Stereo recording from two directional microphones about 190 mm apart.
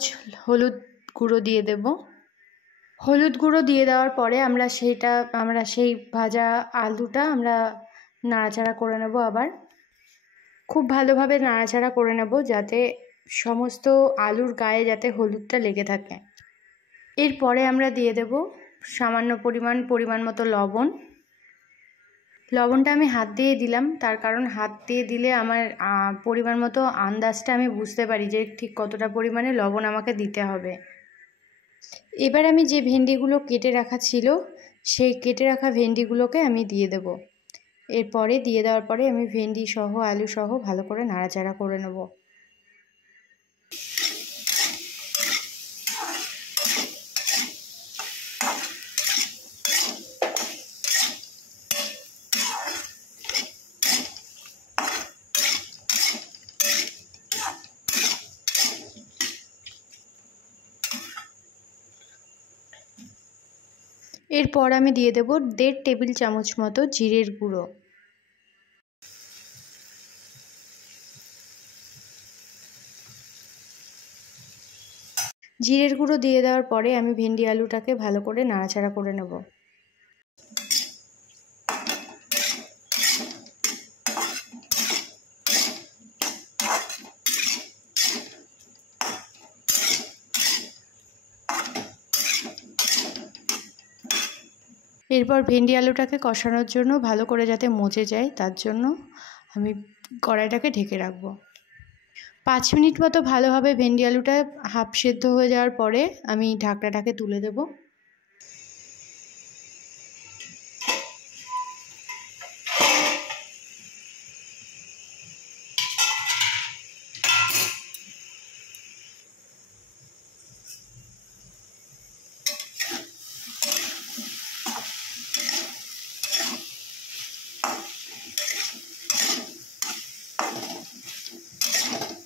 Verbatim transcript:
হলুদ গুঁড়ো দিয়ে দেব। হলুদ গুঁড়ো দিয়ে দেওয়ার পরে আমরা সেইটা আমরা সেই ভাজা আলুটা আমরা নাড়াচাড়া করে নেব। আবার খুব ভালোভাবে নাড়াচাড়া করে নেব যাতে সমস্ত আলুর গায়ে যাতে হলুদটা লেগে থাকে। এরপরে আমরা দিয়ে দেব সামান্য পরিমাণ পরিমাণ মতো লবণ। লবণটা আমি হাত দিয়ে দিলাম, তার কারণ হাত দিয়ে দিলে আমার পরিমাণ মতো আন্দাজটা আমি বুঝতে পারি যে ঠিক কতটা পরিমাণে লবণ আমাকে দিতে হবে। এবার আমি যে ভেন্ডিগুলো কেটে রাখা ছিল সেই কেটে রাখা ভেন্ডিগুলোকে আমি দিয়ে দেব। এরপরে দিয়ে দেওয়ার পরে আমি ভেন্ডি সহ আলু সহ ভালো করে নাড়াচাড়া করে নেব। এরপর আমি দিয়ে দেব দেড় টেবিল চামচ মতো জিরের গুঁড়ো। জিরের গুঁড়ো দিয়ে দেওয়ার পরে আমি ভেন্ডি আলুটাকে ভালো করে নাড়াচাড়া করে নেব। এরপর ভেন্ডি আলুটাকে কষানোর জন্য ভালো করে যাতে মজে যায় তার জন্য আমি কড়াইটাকে ঢেকে রাখবো। পাঁচ মিনিট মতো ভালোভাবে ভেন্ডি আলুটা হাফ সেদ্ধ হয়ে যাওয়ার পরে আমি ঢাকনাটাকে তুলে দেব।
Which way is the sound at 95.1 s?
45° left (ahead or behind).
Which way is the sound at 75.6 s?
30° left (ahead or behind).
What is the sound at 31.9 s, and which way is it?
A woman's voice, 35° left (ahead or behind).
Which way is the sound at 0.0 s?
30° left (ahead or behind).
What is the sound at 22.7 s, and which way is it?
A woman's voice, 20° left (ahead or behind).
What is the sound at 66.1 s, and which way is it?
A woman's voice, 35° left (ahead or behind).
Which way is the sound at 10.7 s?
30° left (ahead or behind).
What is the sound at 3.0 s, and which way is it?
A woman's voice, 30° left (ahead or behind).